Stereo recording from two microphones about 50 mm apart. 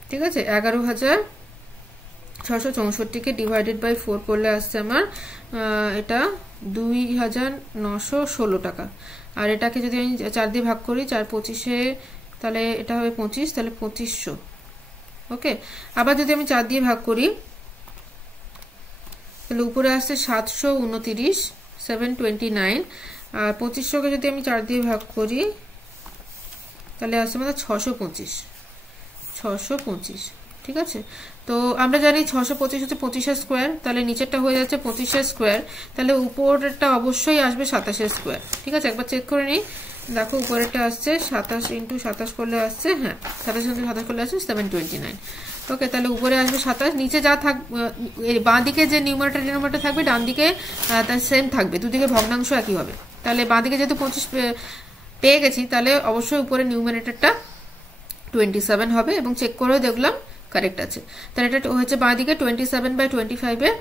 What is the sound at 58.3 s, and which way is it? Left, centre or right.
A woman's voice, centre.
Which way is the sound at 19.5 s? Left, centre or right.
Centre.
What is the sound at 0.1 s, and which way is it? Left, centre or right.
Speech, right.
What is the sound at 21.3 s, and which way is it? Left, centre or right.
Speech, centre.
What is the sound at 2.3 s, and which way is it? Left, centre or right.
A woman's voice, centre.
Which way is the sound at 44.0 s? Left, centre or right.
Centre.